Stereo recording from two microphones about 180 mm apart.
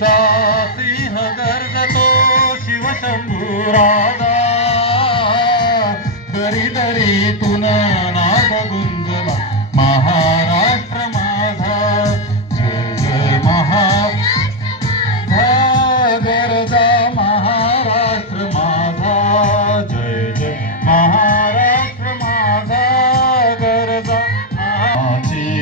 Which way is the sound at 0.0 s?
55° left (ahead or behind).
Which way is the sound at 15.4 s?
25° left (ahead or behind).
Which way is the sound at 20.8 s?
50° left (ahead or behind).